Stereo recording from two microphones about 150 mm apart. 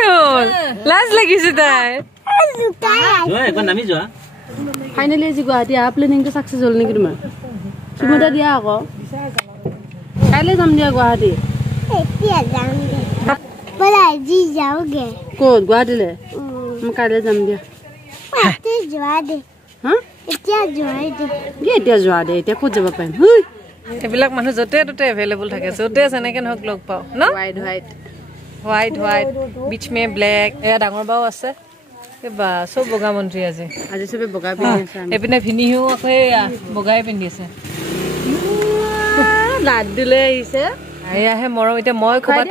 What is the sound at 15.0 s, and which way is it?
Speech, centre (ahead or behind).